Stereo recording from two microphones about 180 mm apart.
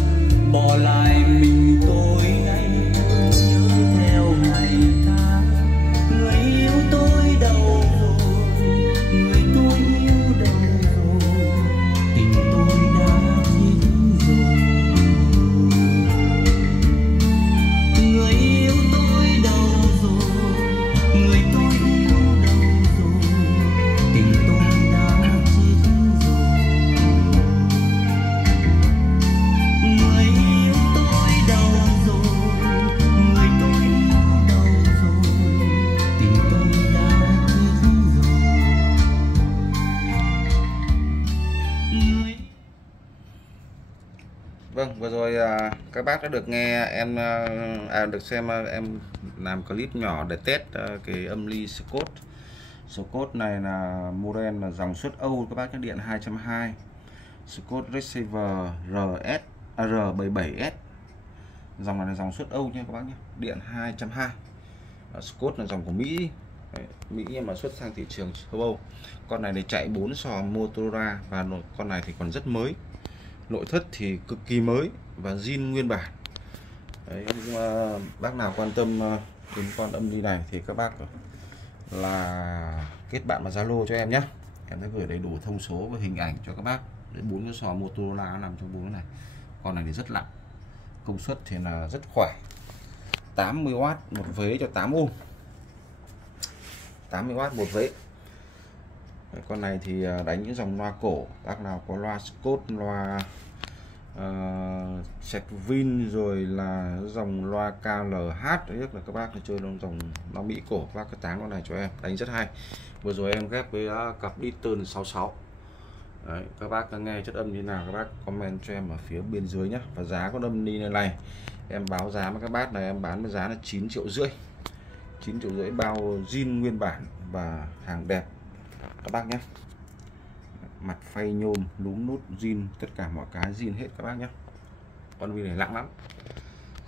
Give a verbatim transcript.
bỏ lại mình tôi nay nhớ theo ngày tháng. Người yêu tôi đâu rồi, người tôi yêu đâu rồi, tình tôi đã chết rồi. Người yêu tôi đâu rồi, người tôi yêu đâu rồi, tình tôi đã chết rồi. Người yêu tôi đâu rồi, người tôi yêu đâu rồi, tình tôi đã chết rồi. Vâng, vừa rồi à, các bác đã được nghe em à, được xem em làm clip nhỏ để test à, cái âm ly Scott. Scott này là model là dòng xuất Âu các bác nhé, điện hai trăm hai mươi, Scott Receiver R S R bảy mươi bảy S. Dòng này là dòng xuất Âu nha các bác nhé, điện hai trăm hai mươi. Scott là dòng của Mỹ. Đấy, Mỹ nhưng mà xuất sang thị trường châu Âu. Con này để chạy bốn sò Motorola và con này thì còn rất mới. Nội thất thì cực kỳ mới và zin nguyên bản. Đấy, nhưng mà bác nào quan tâm đến con âm ly này thì các bác là kết bạn vào Zalo cho em nhé. Em sẽ gửi đầy đủ thông số và hình ảnh cho các bác. Bốn cái sò Motorola nằm trong bốn cái này. Con này thì rất nặng, công suất thì là rất khỏe, tám mươi oát một vế cho tám ohm, tám mươi oát một vế. Con này thì đánh những dòng loa cổ, bác nào có loa Scott, loa uh, Checkvin rồi là dòng loa K L H, nhất là các bác chơi dòng loa Mỹ cổ, các bác cứ tán con này cho em, đánh rất hay. Vừa rồi em ghép với uh, cặp Eaton sáu sáu. Đấy, các bác nghe chất âm như nào các bác comment cho em ở phía bên dưới nhé. Và giá con âm ly này này em báo giá với các bác này, em bán với giá là chín triệu rưỡi, chín triệu rưỡi bao zin nguyên bản và hàng đẹp các bác nhé. Mặt phay nhôm, núm nút zin, tất cả mọi cái zin hết các bác nhé. Con ly này nặng lắm.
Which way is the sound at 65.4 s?
Centre (ahead or behind).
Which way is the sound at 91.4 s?
40° left (ahead or behind).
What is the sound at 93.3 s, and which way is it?
Speech, 25° left (ahead or behind).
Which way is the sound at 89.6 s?
50° left (ahead or behind).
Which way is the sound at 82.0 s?
25° left (ahead or behind).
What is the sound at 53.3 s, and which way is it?
Speech, 5° left (ahead or behind).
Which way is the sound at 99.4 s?
10° left (ahead or behind).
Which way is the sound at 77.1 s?
10° left (ahead or behind).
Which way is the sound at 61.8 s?
5° left (ahead or behind).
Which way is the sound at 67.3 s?
5° left (ahead or behind).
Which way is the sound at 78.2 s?
25° left (ahead or behind).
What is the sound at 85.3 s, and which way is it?
Speech, 50° left (ahead or behind).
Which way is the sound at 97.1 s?
10° left (ahead or behind).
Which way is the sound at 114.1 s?
5° left (ahead or behind).